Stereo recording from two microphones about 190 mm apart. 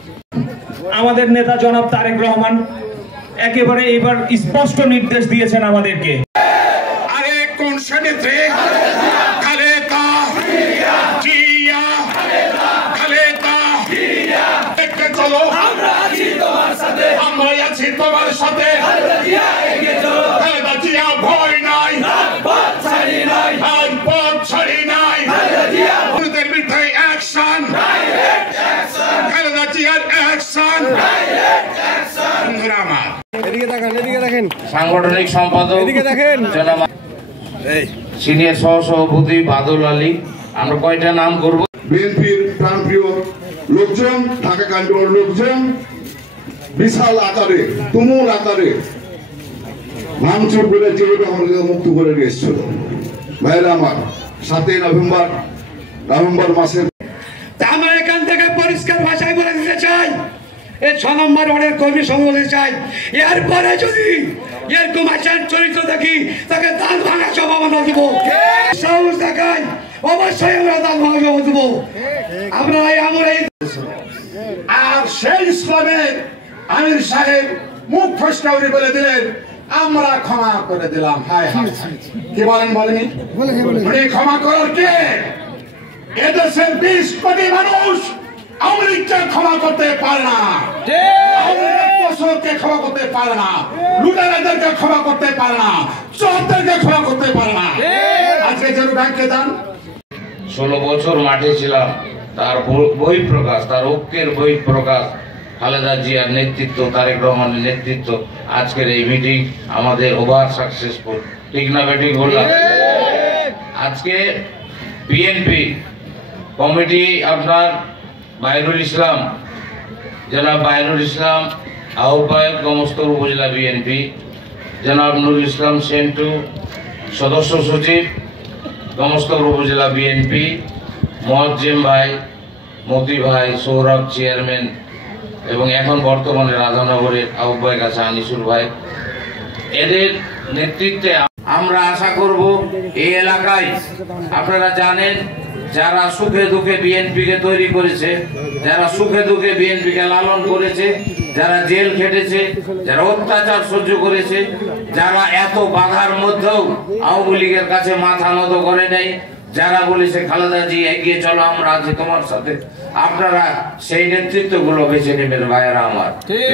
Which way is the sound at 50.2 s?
65° right (ahead or behind).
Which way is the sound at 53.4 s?
35° right (ahead or behind).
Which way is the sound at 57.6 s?
45° right (ahead or behind).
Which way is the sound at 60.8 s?
45° right (ahead or behind).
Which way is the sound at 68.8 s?
55° right (ahead or behind).